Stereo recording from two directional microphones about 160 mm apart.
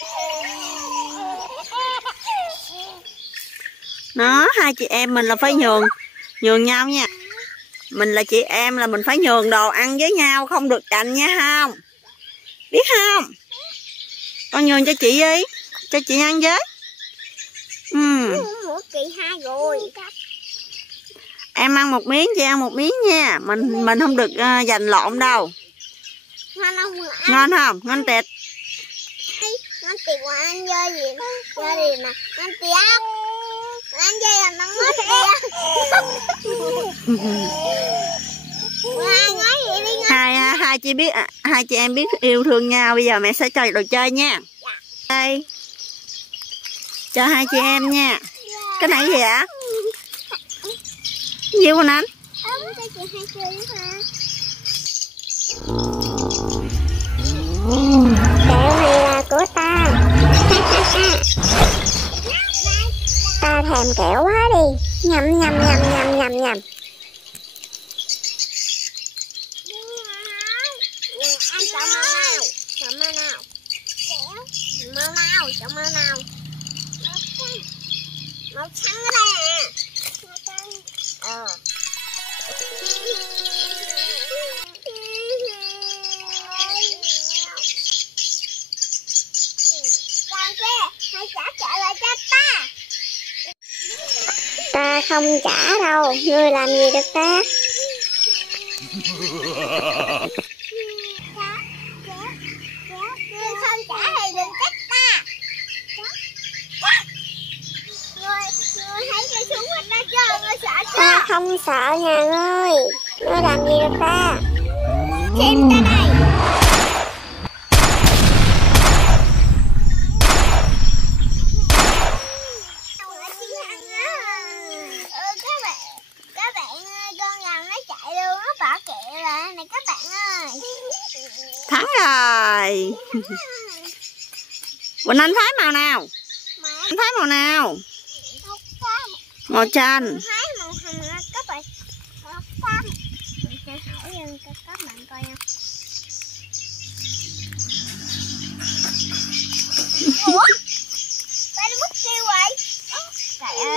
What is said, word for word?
Nó hai chị em mình là phải nhường nhường nhau nha. Mình là chị em là mình phải nhường đồ ăn với nhau, không được chạnh nha không? Biết không? Con nhường cho chị đi, cho chị ăn với. Ừ. Chị hai rồi. Em ăn một miếng, chị ăn một miếng nha. Mình mình không được uh, giành lộn đâu. Ngon không? Ngon không? Ngon tuyệt. Ngon tuyệt mà ăn dơ gì? Dơ gì mà? Ngon tuyệt. Ăn dơ là ngon hết tuyệt. Hai hai chị biết hai chị em biết yêu thương nhau. Bây giờ mẹ sẽ cho đồ chơi nha. Đây. Cho hai chị em nha. Cái này gì ạ? Gì con anh? Kẹo này là của ta. Ta thèm kẹo quá đi. Nhầm nhầm nhầm nhầm nhầm nhầm. Ăn chọn màu nào? Chọn màu nào? Màu nào? Chọn màu nào? Màu trắng ở đây à? Màu trắng. Ờ. Ta không trả đâu, ngươi làm gì được ta? Ngươi không trả thì đừng trách ta. Ngươi, ngươi thấy cái súng mình đó chưa? Ngươi sợ chưa? Ta không sợ nhà ngươi. Ngươi làm gì được ta? Xem ta đây. Thắng rồi. Quỳnh Anh phái màu nào? Anh phái màu nào? Màu xanh. Ủa? Ba mất kêu vậy?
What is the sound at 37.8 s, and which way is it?
A child's voice, 10° right (ahead or behind).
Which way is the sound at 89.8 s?
70° right (ahead or behind).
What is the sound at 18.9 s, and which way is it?
A woman's voice, 40° right (ahead or behind).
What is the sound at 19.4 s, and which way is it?
A woman's voice, 25° right (ahead or behind).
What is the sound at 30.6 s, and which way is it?
A child's voice, 40° right (ahead or behind).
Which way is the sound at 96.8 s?
Centre (ahead or behind).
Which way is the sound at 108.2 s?
15° right (ahead or behind).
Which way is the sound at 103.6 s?
25° right (ahead or behind).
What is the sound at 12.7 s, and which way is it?
Speech, 10° right (ahead or behind).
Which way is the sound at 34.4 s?
15° right (ahead or behind).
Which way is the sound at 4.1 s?
Centre (ahead or behind).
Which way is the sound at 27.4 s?
5° right (ahead or behind).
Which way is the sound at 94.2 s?
5° right (ahead or behind).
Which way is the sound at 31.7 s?
20° right (ahead or behind).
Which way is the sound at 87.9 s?
70° right (ahead or behind).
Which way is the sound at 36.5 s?
20° right (ahead or behind).